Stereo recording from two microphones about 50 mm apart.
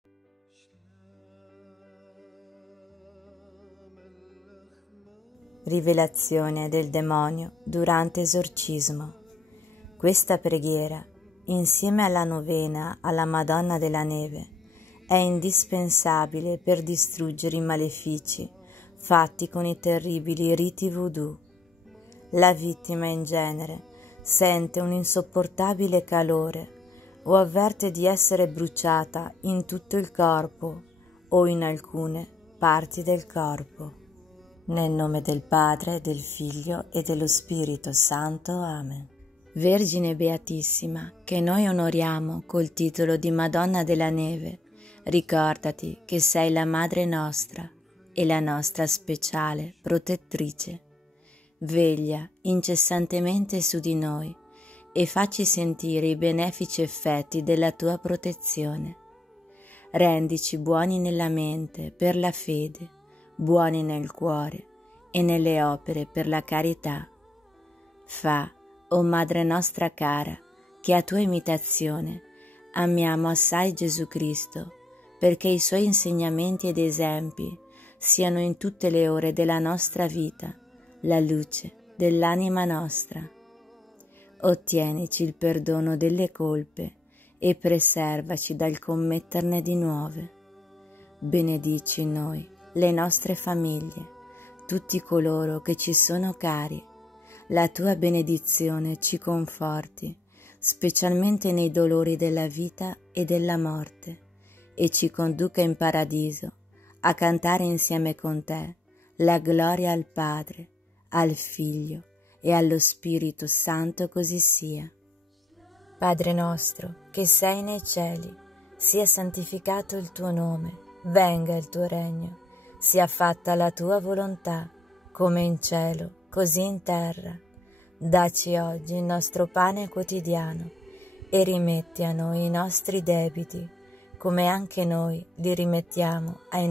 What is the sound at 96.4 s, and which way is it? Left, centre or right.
Speech, left.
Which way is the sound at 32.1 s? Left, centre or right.
Left.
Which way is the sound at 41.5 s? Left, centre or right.
Centre.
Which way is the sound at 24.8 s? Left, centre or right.
Left.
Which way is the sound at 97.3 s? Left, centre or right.
Left.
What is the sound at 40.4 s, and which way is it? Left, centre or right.
A woman's voice, left.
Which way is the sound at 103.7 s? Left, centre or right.
Left.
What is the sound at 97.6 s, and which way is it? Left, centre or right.
Speech, left.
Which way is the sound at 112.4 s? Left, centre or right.
Left.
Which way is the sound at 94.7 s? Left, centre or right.
Left.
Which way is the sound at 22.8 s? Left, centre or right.
Left.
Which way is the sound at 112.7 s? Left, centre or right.
Left.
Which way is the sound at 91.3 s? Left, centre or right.
Left.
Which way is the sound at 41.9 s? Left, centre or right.
Left.